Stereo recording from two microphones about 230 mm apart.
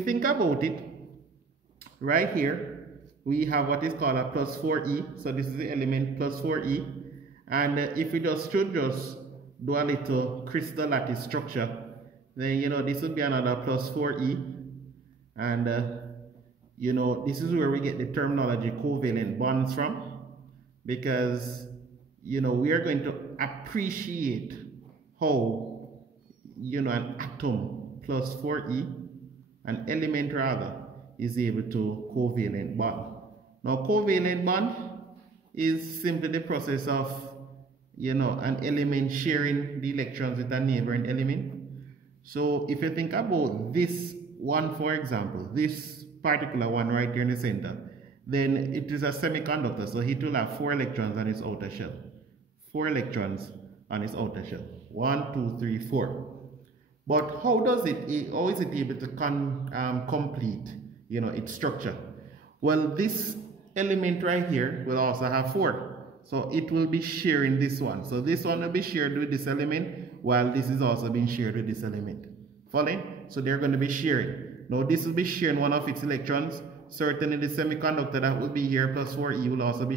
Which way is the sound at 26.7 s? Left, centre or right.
Right.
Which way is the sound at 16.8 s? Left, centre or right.
Right.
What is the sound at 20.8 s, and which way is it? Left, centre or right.
A man's voice, right.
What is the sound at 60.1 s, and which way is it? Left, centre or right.
A man's voice, right.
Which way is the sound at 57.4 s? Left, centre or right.
Right.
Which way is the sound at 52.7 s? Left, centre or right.
Right.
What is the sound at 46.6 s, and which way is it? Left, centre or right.
A man's voice, right.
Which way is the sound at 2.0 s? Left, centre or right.
Right.